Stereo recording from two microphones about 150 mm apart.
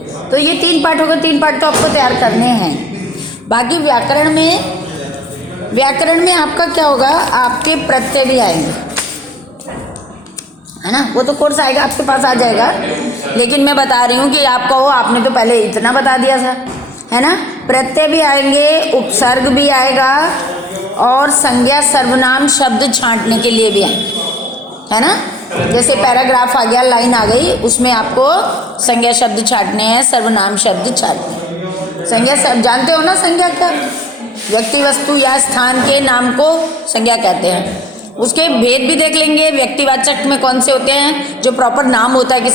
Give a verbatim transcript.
तो ये तीन पार्ट हो गए, तीन पार्ट तो आपको तैयार करने हैं। बाकी व्याकरण में व्याकरण में आपका क्या होगा, आपके प्रत्यय भी आएंगे, है ना। वो तो कोर्स आएगा आपके पास आ जाएगा, लेकिन मैं बता रही हूँ कि आपका वो आपने तो पहले इतना बता दिया था, है ना। प्रत्यय भी आएंगे, उपसर्ग भी आएगा और संज्ञा सर्वनाम शब्द छांटने के लिए भी आएंगे, है ना। जैसे पैराग्राफ आ गया, लाइन आ गई, उसमें आपको संज्ञा शब्द छांटने हैं, सर्वनाम शब्द छांटने हैं। संज्ञा शब्द जानते हो ना, संज्ञा क्या, व्यक्ति वस्तु या स्थान के नाम को संज्ञा कहते हैं। उसके भेद भी देख लेंगे, व्यक्तिवाचक में कौन से होते हैं, जो प्रॉपर नाम होता है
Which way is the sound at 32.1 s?
25° left (ahead or behind).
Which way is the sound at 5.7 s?
30° left (ahead or behind).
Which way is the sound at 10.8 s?
20° left (ahead or behind).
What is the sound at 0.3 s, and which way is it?
A woman's voice, 20° left (ahead or behind).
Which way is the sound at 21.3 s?
20° left (ahead or behind).